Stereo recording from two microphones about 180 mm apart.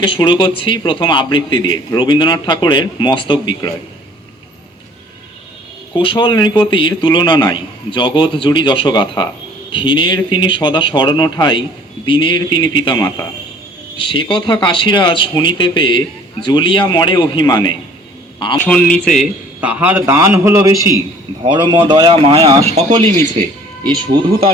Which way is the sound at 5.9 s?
25° left (ahead or behind).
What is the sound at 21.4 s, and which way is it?
Speech, 25° right (ahead or behind).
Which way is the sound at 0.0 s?
25° left (ahead or behind).